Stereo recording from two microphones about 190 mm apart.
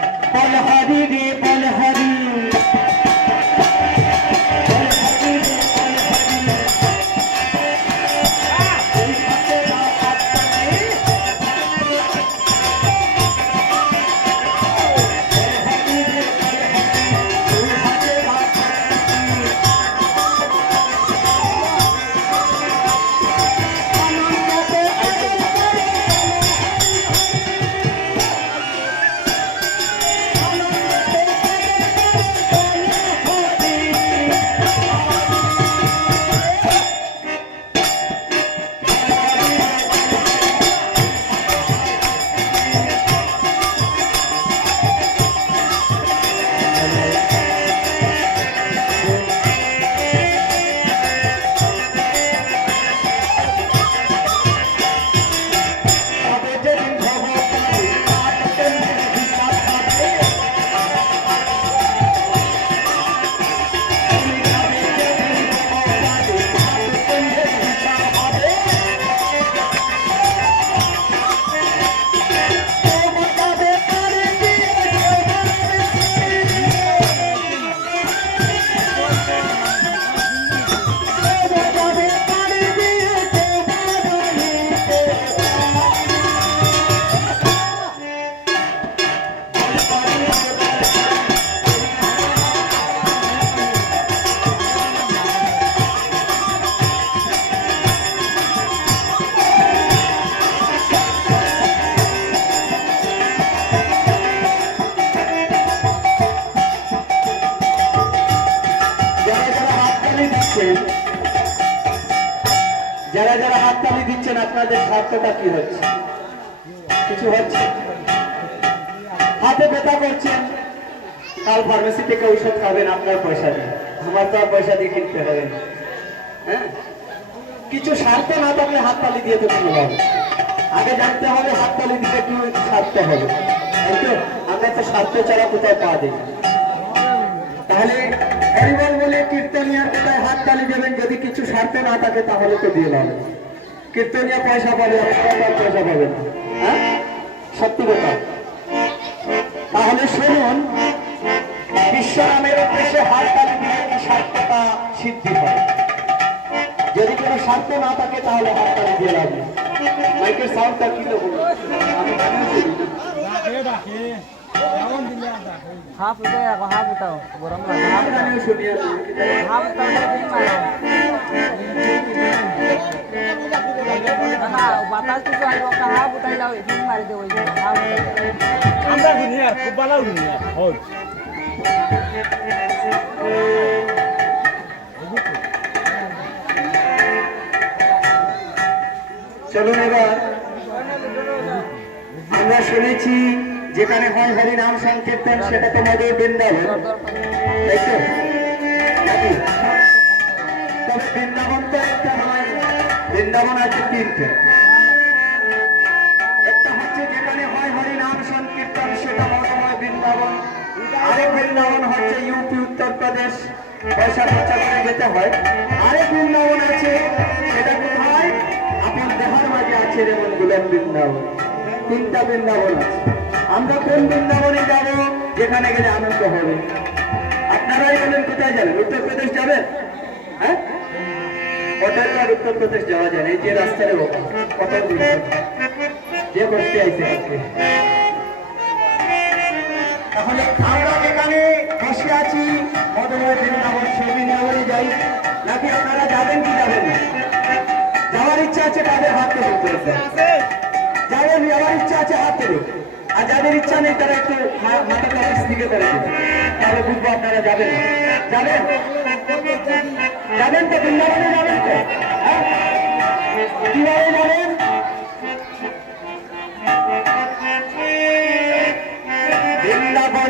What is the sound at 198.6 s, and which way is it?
Tabla, 60° right (ahead or behind).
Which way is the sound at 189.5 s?
60° right (ahead or behind).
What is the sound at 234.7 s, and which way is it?
Music, 60° right (ahead or behind).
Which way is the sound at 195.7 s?
50° right (ahead or behind).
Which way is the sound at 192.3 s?
55° right (ahead or behind).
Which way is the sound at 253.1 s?
60° right (ahead or behind).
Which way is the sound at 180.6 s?
50° left (ahead or behind).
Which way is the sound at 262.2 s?
45° right (ahead or behind).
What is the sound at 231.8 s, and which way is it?
Music, 60° right (ahead or behind).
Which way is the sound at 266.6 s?
35° right (ahead or behind).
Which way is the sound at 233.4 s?
60° right (ahead or behind).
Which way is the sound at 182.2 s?
55° right (ahead or behind).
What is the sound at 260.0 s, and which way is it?
Speech, 50° right (ahead or behind).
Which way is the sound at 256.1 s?
50° right (ahead or behind).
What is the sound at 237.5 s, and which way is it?
A man's voice, 55° right (ahead or behind).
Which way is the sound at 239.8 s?
30° right (ahead or behind).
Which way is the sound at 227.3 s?
55° right (ahead or behind).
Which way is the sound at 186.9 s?
60° right (ahead or behind).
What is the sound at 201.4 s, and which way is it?
Music, 65° right (ahead or behind).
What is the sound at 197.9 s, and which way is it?
Music, 55° right (ahead or behind).